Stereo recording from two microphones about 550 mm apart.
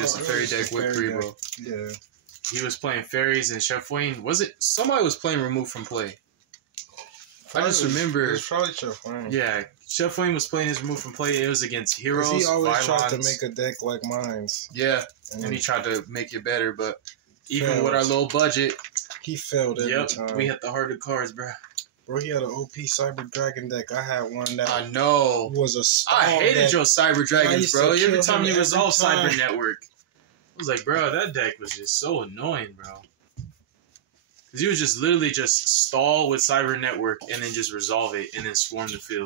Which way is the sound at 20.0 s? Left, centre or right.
Left.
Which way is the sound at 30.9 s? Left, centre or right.
Left.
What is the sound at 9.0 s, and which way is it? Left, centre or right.
Speech, left.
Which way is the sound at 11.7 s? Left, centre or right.
Left.